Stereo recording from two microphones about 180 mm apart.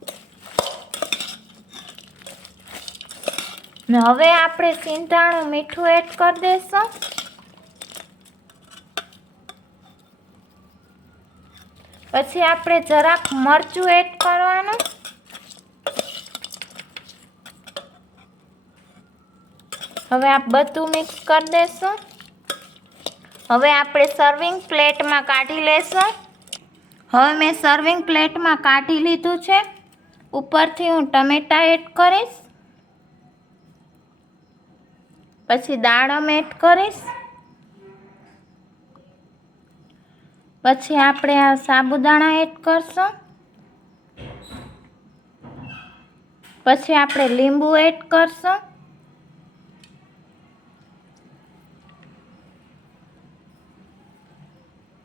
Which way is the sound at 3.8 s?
10° right (ahead or behind).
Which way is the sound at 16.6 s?
40° right (ahead or behind).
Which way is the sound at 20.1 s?
Centre (ahead or behind).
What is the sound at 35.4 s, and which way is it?
A woman's voice, 5° left (ahead or behind).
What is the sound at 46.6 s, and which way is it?
A woman's voice, 5° left (ahead or behind).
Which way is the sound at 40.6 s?
5° left (ahead or behind).